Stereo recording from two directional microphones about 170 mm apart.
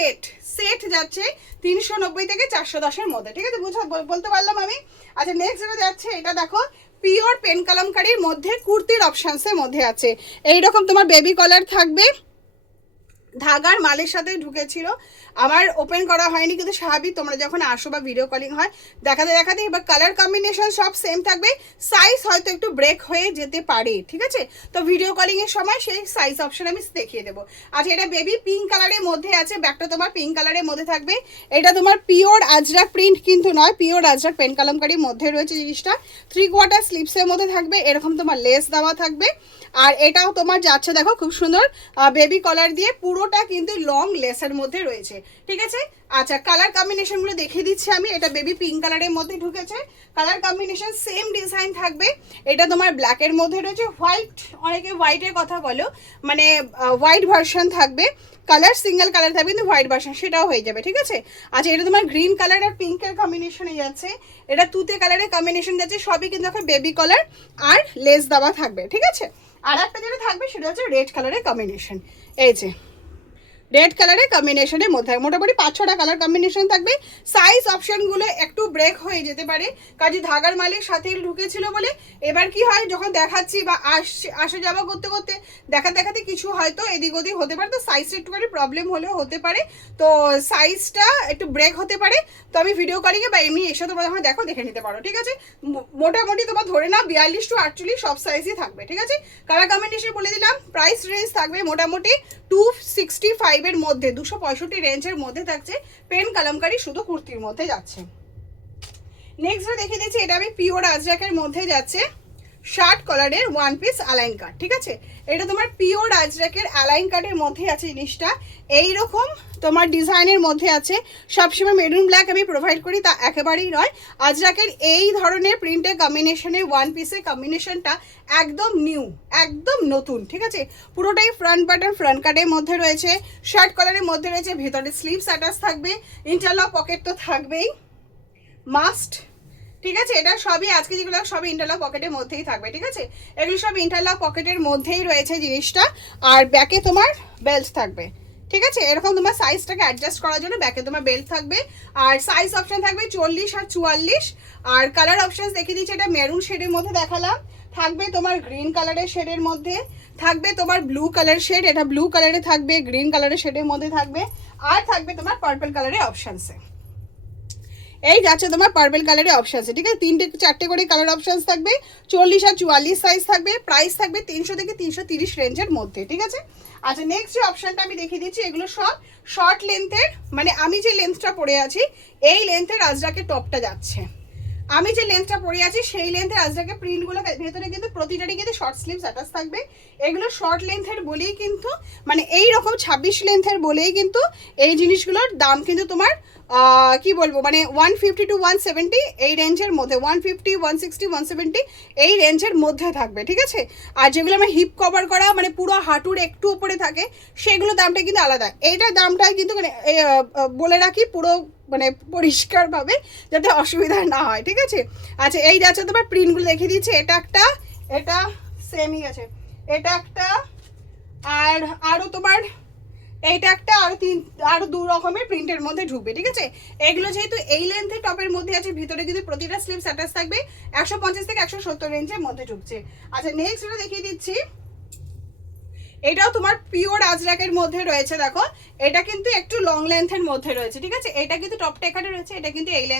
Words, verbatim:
Set set যাচ্ছে তিনশো নব্বই থেকে চারশো দশের মধ্যে, ঠিক আছে, বুঝা বলতে পারলাম আমি। আচ্ছা নেক্সট যেটা যাচ্ছে এটা দেখো পিওর পেন কালামকারির মধ্যে কুর্তির অপশানসের মধ্যে আছে। এইরকম তোমার বেবি কলার থাকবে, ধাগার মালের সাথে ঢুকেছিল, আমার ওপেন করা হয়নি, কিন্তু স্বাভাবিক তোমরা যখন আসো বা ভিডিও কলিং হয় দেখাতে দেখাতে। এবার কালার কম্বিনেশন সব সেম থাকবে, সাইজ হয়তো একটু ব্রেক হয়ে যেতে পারে, ঠিক আছে, তো ভিডিও কলিংয়ের সময় সেই সাইজ অপশন আমি দেখিয়ে দেবো। আচ্ছা এটা বেবি পিঙ্ক কালারের মধ্যে আছে, ব্যাগটা তোমার পিঙ্ক কালারের মধ্যে থাকবে। এটা তোমার পিওর আজরাক প্রিন্ট কিন্তু নয়, পিওর আজরাক পেন কালামকারির মধ্যে রয়েছে জিনিসটা। থ্রি কোয়ার্টার স্লিপসের মধ্যে থাকবে, এরকম তোমার লেস দেওয়া থাকবে। আর এটাও তোমার যাচ্ছে দেখো খুব সুন্দর বেবি কলার দিয়ে, পুরোটা কিন্তু লং লেসের মধ্যে রয়েছে, ঠিক আছে। আচ্ছা কালার কম্বিনেশনগুলো দেখিয়ে দিচ্ছি আমি। এটা বেবি পিঙ্ক কালারের মধ্যে ঢুকেছে, কালার কম্বিনেশন সেম ডিজাইন থাকবে। এটা তোমার ব্ল্যাকের মধ্যে রয়েছে, হোয়াইট, অনেকে হোয়াইটের কথা বলো, মানে হোয়াইট ভার্সন থাকবে, কালার সিঙ্গেল কালার থাকবে কিন্তু হোয়াইট ভার্সন, সেটাও হয়ে যাবে, ঠিক আছে। আচ্ছা এটা তোমার গ্রিন কালার আর পিঙ্কের কম্বিনেশনে যাচ্ছে, এটা তুতে কালারের কম্বিনেশন যাচ্ছে, সবই কিন্তু এখন বেবি কলার আর লেস দেওয়া থাকবে, ঠিক আছে। আর একটা যেটা থাকবে সেটা হচ্ছে রেড কালারের কম্বিনেশন, এই যে রেড কালারের কম্বিনেশনের মধ্যে মোটামুটি পাঁচ ছটা কালার কম্বিনেশন থাকবে। সাইজ অপশনগুলো একটু ব্রেক হয়ে যেতে পারে, কাজে ধাগার মালের সাথে ঢুকেছিল বলে এবার কি হয় যখন দেখাচ্ছি বা আসছে আসা যাওয়া করতে করতে দেখা দেখাতে কিছু হয়তো এদিক ওদিক হতে পারে, তো সাইজটা একটুখানি প্রবলেম হলেও হতে পারে, তো সাইজটা একটু ব্রেক হতে পারে। তো আমি ভিডিও কলিংয়ে বা এমনি এসে তোমরা যখন দেখো দেখে নিতে পারো, ঠিক আছে। মোটামুটি তোমার ধরে নাও বিয়াল্লিশ টু আটচল্লিশ সব সাইজই থাকবে, ঠিক আছে। কালার কম্বিনেশন বলে দিলাম, প্রাইস রেঞ্জ থাকবে মোটামুটি টু সিক্সটি ফাইভ এর মধ্যে, দুশো পঁয়ষট্টি রেঞ্জের মধ্যে থাকছে, পেন কালামকারি শুধু কুর্তির মধ্যে যাচ্ছে। নেক্সট দেখিয়ে দিচ্ছি, এটা আমি পিওর আজরাকের মধ্যে যাচ্ছে, শার্ট কলারের ওয়ান পিস অ্যালাইন কাট, ঠিক আছে। এটা তোমার পিওর আজরাকের অ্যালাইন কাটের মধ্যে আছে জিনিসটা, এইরকম তোমার ডিজাইনের মধ্যে আছে। সবসময় মেরুন ব্ল্যাক আমি প্রোভাইড করি তা একেবারেই নয়, আজরাকের এই ধরনের প্রিন্টের কম্বিনেশনের ওয়ান পিসের কম্বিনেশনটা একদম নিউ, একদম নতুন, ঠিক আছে। পুরোটাই ফ্রন্ট বাটন ফ্রন্ট কাটের মধ্যে রয়েছে, শার্ট কলারের মধ্যে রয়েছে, ভেতরে স্লিভস অ্যাটাচ থাকবে, ইন্টারলক পকেট তো থাকবেই মাস্ট, ঠিক আছে। এটা সবই আজকে যেগুলো সবই ইন্টারলক পকেটের মধ্যেই থাকবে, ঠিক আছে, এগুলো সব ইন্টারলক পকেটের মধ্যেই রয়েছে জিনিসটা। আর ব্যাকে তোমার বেল্ট থাকবে, ঠিক আছে, এরকম তোমার সাইজটাকে অ্যাডজাস্ট করার জন্য ব্যাকে তোমার বেল্ট থাকবে। আর সাইজ অপশন থাকবে চল্লিশ আর চুয়াল্লিশ। আর কালার অপশন দেখিয়ে দিচ্ছি, এটা মেরুন শেডের মধ্যে দেখালাম, থাকবে তোমার গ্রিন কালারের শেডের মধ্যে, থাকবে তোমার ব্লু কালার শেড, এটা ব্লু কালারে থাকবে, গ্রিন কালারের শেডের মধ্যে থাকবে, আর থাকবে তোমার পার্পল কালারের অপশানসে। এই যাচ্ছে তোমার পার্পল কালারের অপশানস, ঠিক আছে, তিনটে চারটে করে কালার অপশানস থাকবে, চল্লিশ আর চুয়াল্লিশ সাইজ থাকবে, প্রাইস থাকবে তিনশো থেকে তিনশো তিরিশ রেঞ্জের মধ্যে, ঠিক আছে। আচ্ছা নেক্সট যে অপশানটা আমি দেখিয়ে দিচ্ছি, এগুলো সব শর্ট লেন্থের, মানে আমি যে লেন্থটা পরে আছি এই লেন্থের আজরাকের টপটা যাচ্ছে, আমি যে লেন্থটা পরে আছি সেই লেন্থের আজরাকের প্রিন্টগুলো ভেতরে কিন্তু প্রতিটারই কিন্তু শর্ট স্লিভস অ্যাটাচ থাকবে। এগুলো শর্ট লেন্থের বলেই কিন্তু মানে এই রকম ছাব্বিশ লেন্থের বলেই কিন্তু এই জিনিসগুলোর দাম কিন্তু তোমার কি বলবো মানে one fifty two one seventy এই রেঞ্জের মধ্যে, one fifty one sixty one seventy এই রেঞ্জের মধ্যে থাকবে, ঠিক আছে। আর যেগুলো আমার হিপ কভার করা মানে পুরো হাঁটুর একটু উপরে থাকে সেগুলো দামটা কিন্তু আলাদা, এইটার দামটা কিন্তু বলে রাখি পুরো মানে পরিষ্কারভাবে যাতে অসুবিধা না হয়, ঠিক আছে। আচ্ছা এই যাচ্ছে তোমার প্রিন্টগুলো দেখিয়ে দিচ্ছে, এটা একটা, এটা সেমই আছে, এটা একটা, আর আরও তোমার এইটা একটা, আরো তিন আরো দু রকমের প্রিন্টের মধ্যে ঢুকবে, ঠিক আছে। এগুলো যেহেতু এই লেন্থের টপের মধ্যে আছে, ভিতরে কিন্তু প্রতিটা স্লিভস অ্যাটাচ থাকবে, একশো পঞ্চাশ থেকে একশো সত্তর রেঞ্জের মধ্যে ঢুকছে। আচ্ছা নেক্সট এটা দেখিয়ে দিচ্ছি, এটাও তোমার পিওর আজরাকের মধ্যে রয়েছে, দেখো এটা কিন্তু একটু লং লেন্থের মধ্যে রয়েছে, ঠিক আছে। এটা কিন্তু টপটা এখানে রয়েছে, এটা কিন্তু এই লেন্থ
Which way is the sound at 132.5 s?
20° left (ahead or behind).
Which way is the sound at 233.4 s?
10° left (ahead or behind).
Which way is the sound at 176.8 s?
10° left (ahead or behind).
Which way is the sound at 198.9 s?
20° left (ahead or behind).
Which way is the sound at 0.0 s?
10° left (ahead or behind).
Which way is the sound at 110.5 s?
10° left (ahead or behind).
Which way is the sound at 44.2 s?
15° left (ahead or behind).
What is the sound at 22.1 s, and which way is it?
A woman's voice, 20° left (ahead or behind).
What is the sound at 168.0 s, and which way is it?
A woman's voice, 25° left (ahead or behind).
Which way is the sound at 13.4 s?
20° left (ahead or behind).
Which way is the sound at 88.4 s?
15° left (ahead or behind).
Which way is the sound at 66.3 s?
15° left (ahead or behind).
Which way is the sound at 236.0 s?
15° left (ahead or behind).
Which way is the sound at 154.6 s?
15° left (ahead or behind).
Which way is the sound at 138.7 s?
10° left (ahead or behind).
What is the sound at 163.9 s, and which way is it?
A woman's voice, 15° left (ahead or behind).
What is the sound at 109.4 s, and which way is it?
A woman's voice, 10° left (ahead or behind).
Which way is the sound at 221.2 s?
10° left (ahead or behind).